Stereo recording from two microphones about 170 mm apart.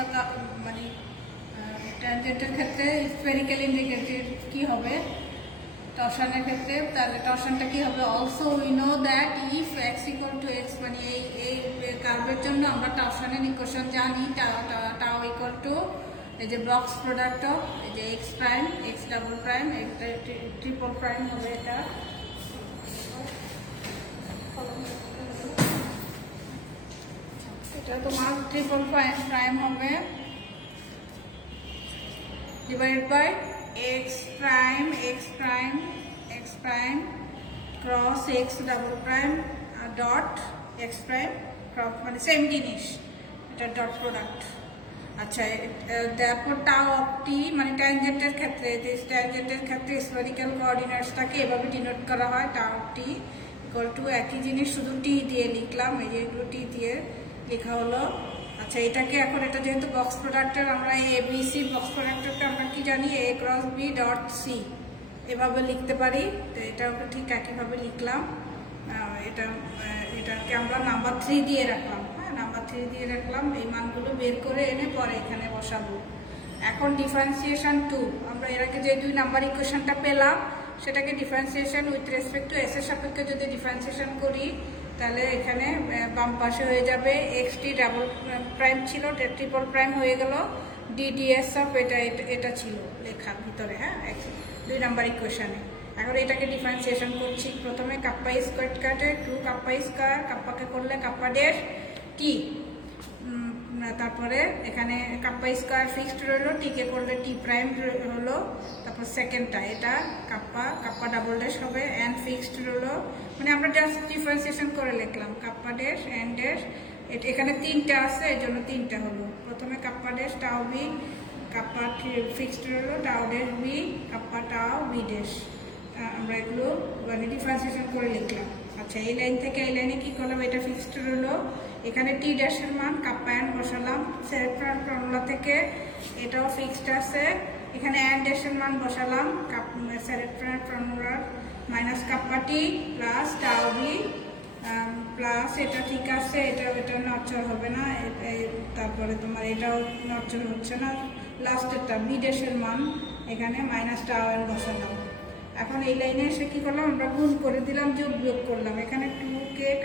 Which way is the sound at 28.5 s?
70° right (ahead or behind).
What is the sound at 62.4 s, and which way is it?
A woman's voice, 75° right (ahead or behind).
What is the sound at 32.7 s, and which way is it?
Music, 75° right (ahead or behind).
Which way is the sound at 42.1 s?
75° right (ahead or behind).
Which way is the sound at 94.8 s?
65° right (ahead or behind).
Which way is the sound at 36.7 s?
75° right (ahead or behind).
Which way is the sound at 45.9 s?
75° right (ahead or behind).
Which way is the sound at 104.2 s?
65° right (ahead or behind).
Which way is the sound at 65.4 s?
75° right (ahead or behind).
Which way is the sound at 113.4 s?
65° right (ahead or behind).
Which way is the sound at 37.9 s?
80° right.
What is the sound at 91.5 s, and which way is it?
A woman's voice, 60° right (ahead or behind).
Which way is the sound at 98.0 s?
65° right (ahead or behind).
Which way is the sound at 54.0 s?
80° right.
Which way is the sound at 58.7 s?
80° right.